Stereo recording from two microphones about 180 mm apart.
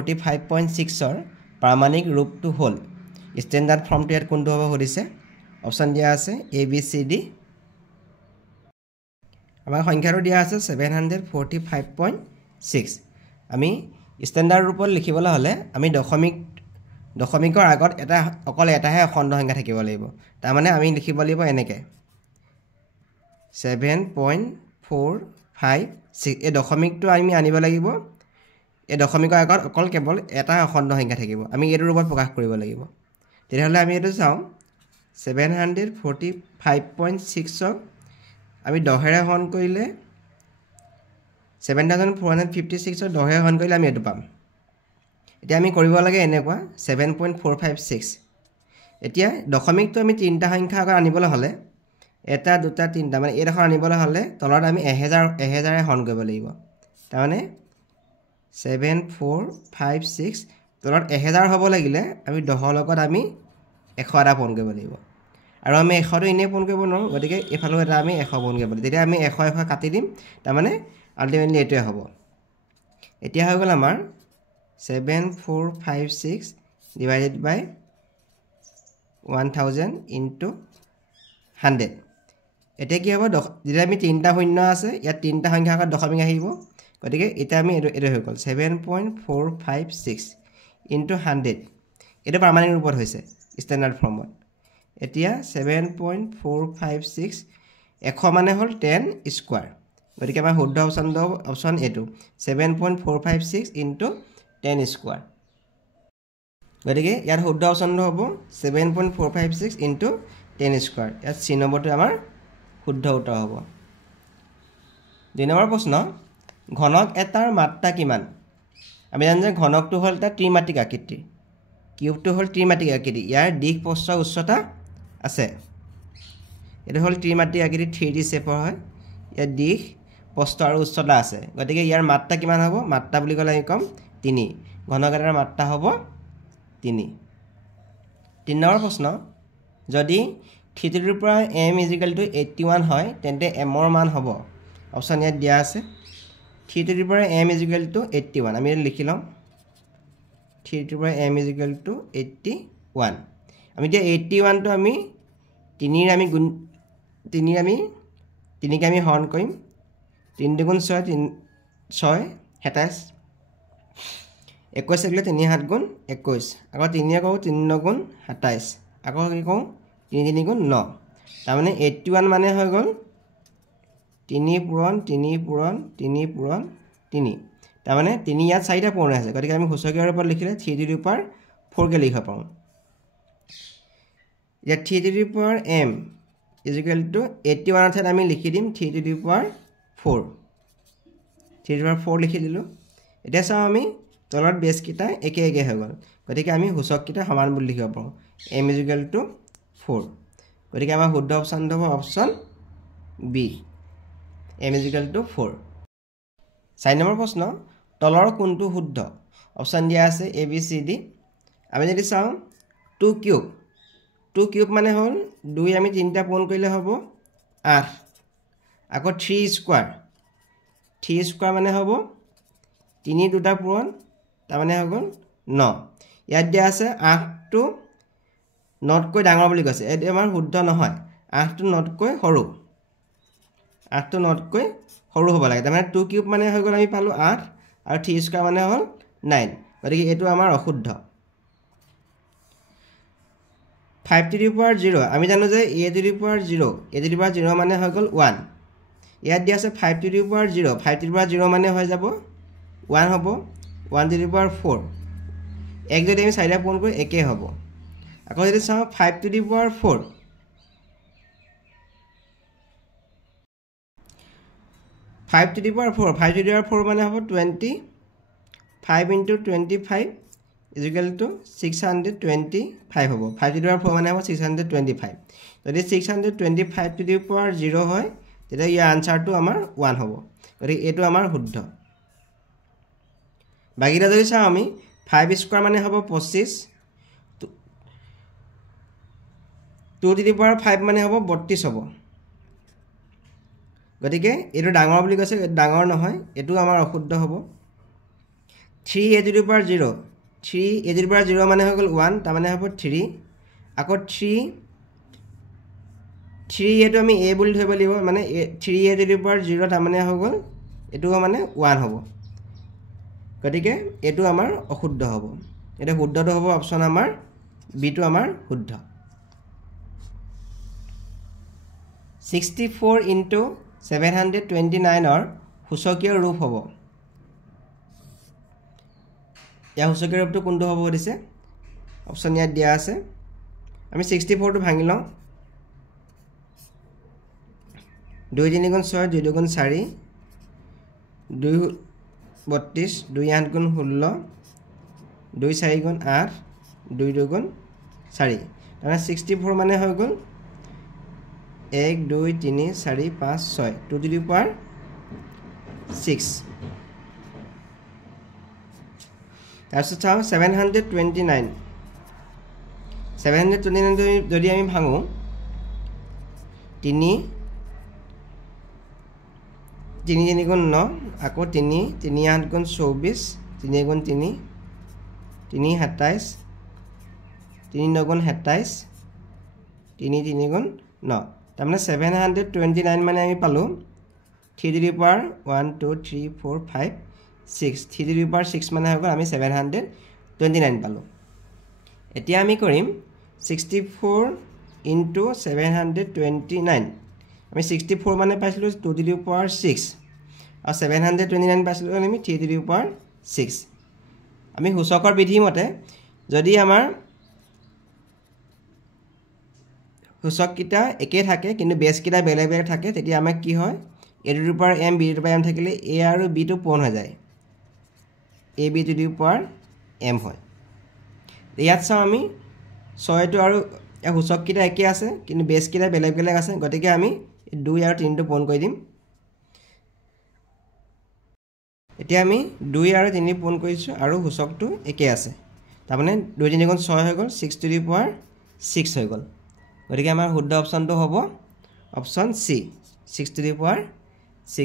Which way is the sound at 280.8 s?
45° right (ahead or behind).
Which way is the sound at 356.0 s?
45° right (ahead or behind).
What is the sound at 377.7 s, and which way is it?
Speech, 40° right (ahead or behind).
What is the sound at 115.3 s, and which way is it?
A man's voice, 40° right (ahead or behind).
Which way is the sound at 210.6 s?
40° right (ahead or behind).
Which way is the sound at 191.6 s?
45° right (ahead or behind).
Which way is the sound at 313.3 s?
40° right (ahead or behind).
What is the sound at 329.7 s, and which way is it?
Speech, 40° right (ahead or behind).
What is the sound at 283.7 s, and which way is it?
Speech, 45° right (ahead or behind).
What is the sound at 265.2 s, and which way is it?
Speech, 45° right (ahead or behind).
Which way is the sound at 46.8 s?
50° right (ahead or behind).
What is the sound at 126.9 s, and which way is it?
Speech, 50° right (ahead or behind).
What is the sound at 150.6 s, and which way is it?
Speech, 45° right (ahead or behind).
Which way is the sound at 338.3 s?
50° right (ahead or behind).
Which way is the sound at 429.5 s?
40° right (ahead or behind).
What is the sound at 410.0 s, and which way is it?
Speech, 45° right (ahead or behind).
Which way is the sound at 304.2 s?
45° right (ahead or behind).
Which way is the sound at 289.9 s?
45° right (ahead or behind).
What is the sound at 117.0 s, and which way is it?
Speech, 40° right (ahead or behind).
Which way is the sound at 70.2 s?
50° right (ahead or behind).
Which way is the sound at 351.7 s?
45° right (ahead or behind).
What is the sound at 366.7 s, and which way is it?
Speech, 40° right (ahead or behind).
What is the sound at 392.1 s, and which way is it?
Speech, 40° right (ahead or behind).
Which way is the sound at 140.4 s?
40° right (ahead or behind).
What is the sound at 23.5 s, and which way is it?
Speech, 50° right (ahead or behind).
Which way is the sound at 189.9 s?
45° right (ahead or behind).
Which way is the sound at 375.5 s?
45° right (ahead or behind).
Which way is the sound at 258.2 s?
45° right (ahead or behind).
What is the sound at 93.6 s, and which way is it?
Speech, 45° right (ahead or behind).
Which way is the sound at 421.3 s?
40° right (ahead or behind).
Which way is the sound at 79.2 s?
45° right (ahead or behind).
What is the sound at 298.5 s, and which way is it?
Speech, 45° right (ahead or behind).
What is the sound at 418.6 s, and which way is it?
Speech, 40° right (ahead or behind).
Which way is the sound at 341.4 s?
45° right (ahead or behind).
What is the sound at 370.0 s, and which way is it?
Speech, 40° right (ahead or behind).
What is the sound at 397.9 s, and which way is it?
Speech, 40° right (ahead or behind).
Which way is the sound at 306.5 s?
45° right (ahead or behind).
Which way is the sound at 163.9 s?
40° right (ahead or behind).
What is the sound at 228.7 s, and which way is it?
Speech, 45° right (ahead or behind).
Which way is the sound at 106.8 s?
40° right (ahead or behind).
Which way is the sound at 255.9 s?
40° right (ahead or behind).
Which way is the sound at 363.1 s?
45° right (ahead or behind).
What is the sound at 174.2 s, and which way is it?
Speech, 40° right (ahead or behind).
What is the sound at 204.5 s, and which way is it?
Speech, 45° right (ahead or behind).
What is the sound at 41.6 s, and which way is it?
Speech, 50° right (ahead or behind).